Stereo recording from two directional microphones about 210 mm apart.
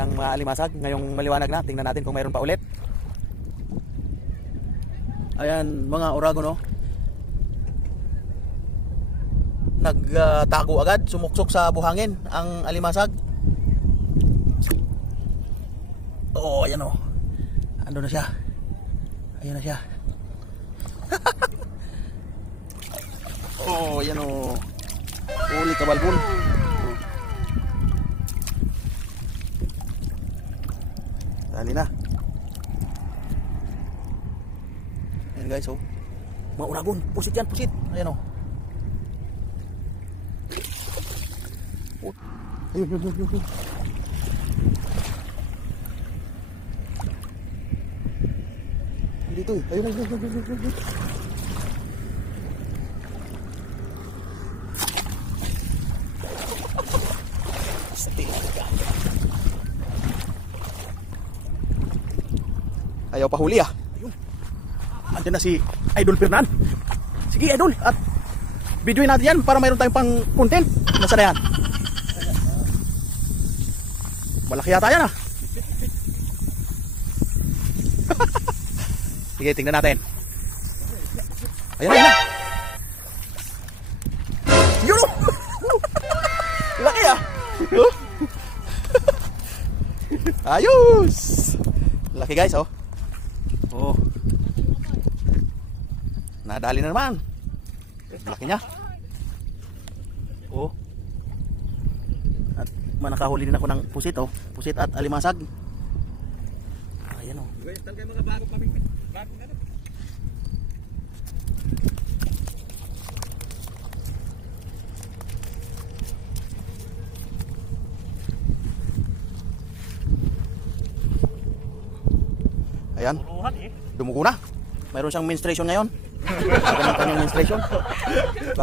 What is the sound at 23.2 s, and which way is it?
Boat, 20° right (ahead or behind).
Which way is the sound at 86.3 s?
Centre (ahead or behind).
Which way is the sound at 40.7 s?
25° right (ahead or behind).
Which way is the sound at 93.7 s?
5° left (ahead or behind).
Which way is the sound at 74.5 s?
Centre (ahead or behind).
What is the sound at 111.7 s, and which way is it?
Clip-clop, 5° left (ahead or behind).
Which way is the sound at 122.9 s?
Centre (ahead or behind).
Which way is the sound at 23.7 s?
5° right (ahead or behind).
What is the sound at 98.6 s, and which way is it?
Vehicle, 50° right (ahead or behind).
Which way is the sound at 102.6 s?
10° right (ahead or behind).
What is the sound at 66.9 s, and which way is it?
Vehicle, 10° right (ahead or behind).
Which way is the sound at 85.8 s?
10° right (ahead or behind).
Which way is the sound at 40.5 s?
40° right (ahead or behind).